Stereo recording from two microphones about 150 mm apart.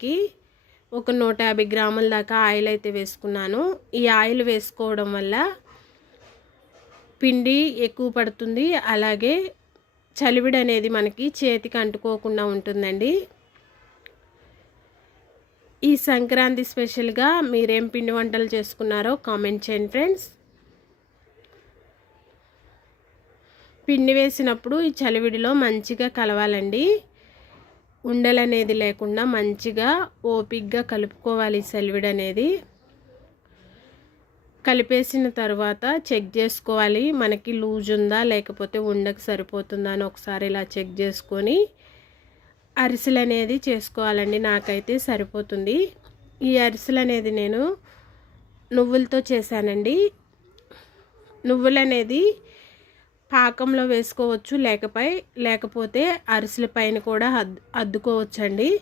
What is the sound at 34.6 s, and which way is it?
A woman's voice, 20° left (ahead or behind).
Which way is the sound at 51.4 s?
15° left (ahead or behind).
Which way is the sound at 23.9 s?
15° left (ahead or behind).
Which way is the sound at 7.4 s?
20° left (ahead or behind).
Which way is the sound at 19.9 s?
15° left (ahead or behind).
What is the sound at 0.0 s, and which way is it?
Speech, 15° left (ahead or behind).